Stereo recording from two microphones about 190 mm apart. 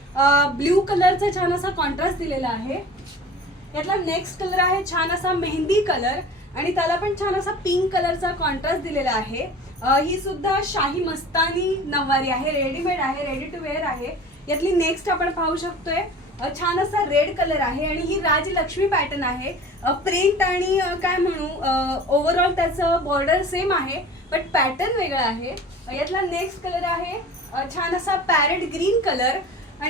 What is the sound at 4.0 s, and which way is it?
A woman's voice, 15° left (ahead or behind).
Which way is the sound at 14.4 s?
15° left (ahead or behind).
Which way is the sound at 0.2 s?
15° left (ahead or behind).